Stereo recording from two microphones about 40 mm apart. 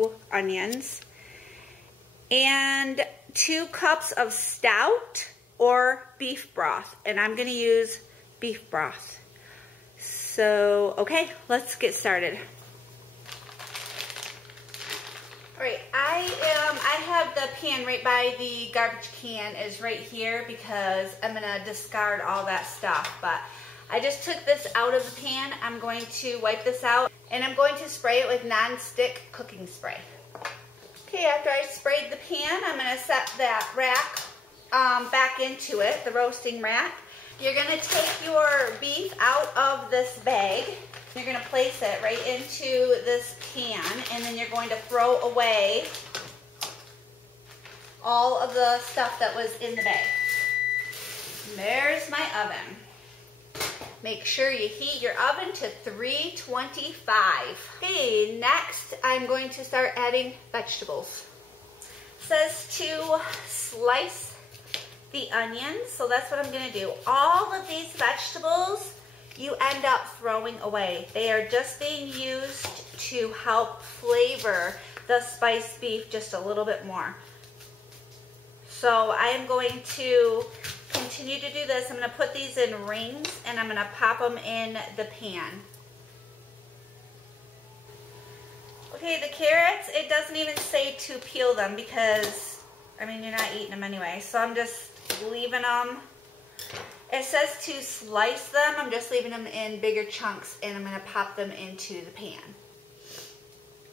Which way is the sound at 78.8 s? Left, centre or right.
Centre.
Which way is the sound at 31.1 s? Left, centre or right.
Left.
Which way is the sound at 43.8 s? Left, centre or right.
Centre.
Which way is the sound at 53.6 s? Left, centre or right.
Centre.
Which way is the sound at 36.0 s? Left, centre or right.
Left.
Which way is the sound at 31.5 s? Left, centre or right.
Left.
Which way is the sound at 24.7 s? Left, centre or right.
Left.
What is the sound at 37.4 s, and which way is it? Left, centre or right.
A woman's voice, left.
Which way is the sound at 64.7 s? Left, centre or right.
Centre.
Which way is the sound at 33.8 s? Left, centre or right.
Left.